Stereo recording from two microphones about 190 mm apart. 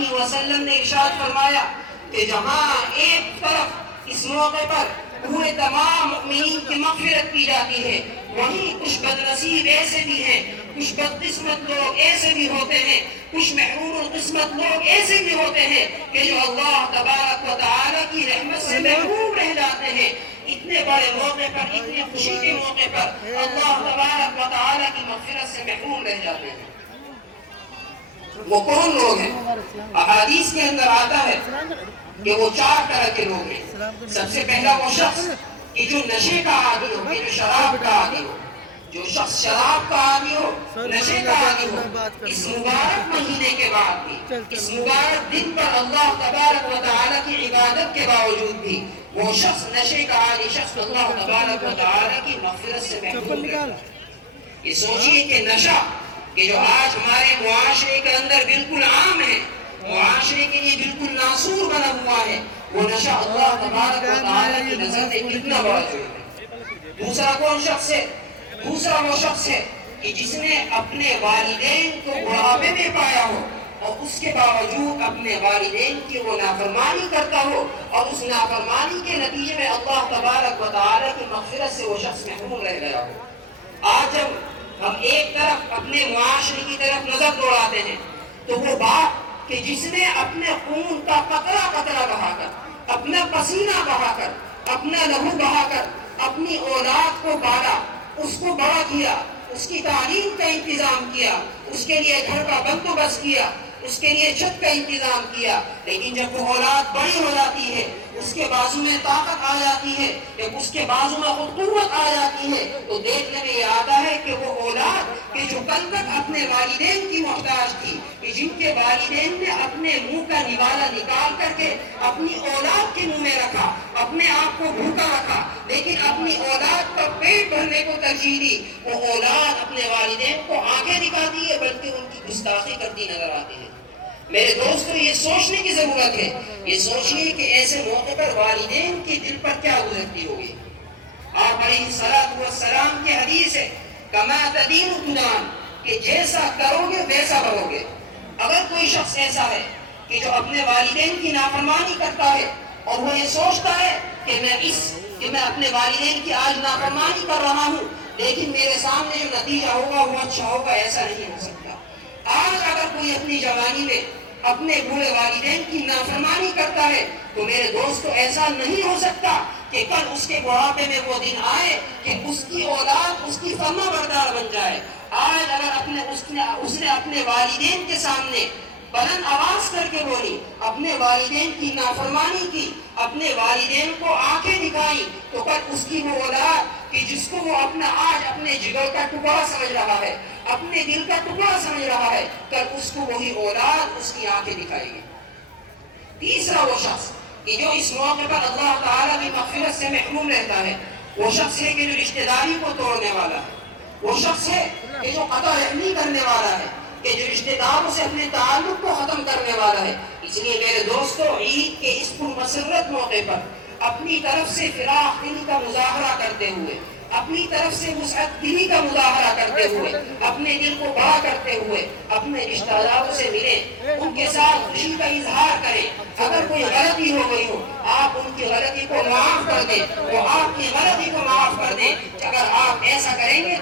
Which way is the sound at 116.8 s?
60° right (ahead or behind).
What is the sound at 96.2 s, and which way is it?
A woman's voice, 50° right (ahead or behind).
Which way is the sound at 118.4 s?
60° right (ahead or behind).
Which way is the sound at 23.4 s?
70° right (ahead or behind).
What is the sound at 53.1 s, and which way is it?
A man's voice, 45° right (ahead or behind).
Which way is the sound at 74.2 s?
45° right (ahead or behind).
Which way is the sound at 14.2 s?
70° right (ahead or behind).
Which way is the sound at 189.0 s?
45° right (ahead or behind).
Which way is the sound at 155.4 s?
Centre (ahead or behind).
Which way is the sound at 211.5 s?
35° right (ahead or behind).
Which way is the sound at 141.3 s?
70° right (ahead or behind).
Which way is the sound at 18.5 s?
65° right (ahead or behind).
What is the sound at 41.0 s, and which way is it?
A woman's voice, 60° right (ahead or behind).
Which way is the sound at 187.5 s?
45° right (ahead or behind).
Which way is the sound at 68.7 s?
30° right (ahead or behind).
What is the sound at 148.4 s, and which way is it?
A woman's voice, 45° right (ahead or behind).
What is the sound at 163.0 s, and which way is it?
A woman's voice, 55° right (ahead or behind).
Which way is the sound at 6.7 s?
55° right (ahead or behind).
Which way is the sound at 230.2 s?
45° right (ahead or behind).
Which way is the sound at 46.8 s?
65° right (ahead or behind).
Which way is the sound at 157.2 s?
15° right (ahead or behind).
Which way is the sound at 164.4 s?
55° right (ahead or behind).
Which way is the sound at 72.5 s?
45° right (ahead or behind).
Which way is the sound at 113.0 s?
30° right (ahead or behind).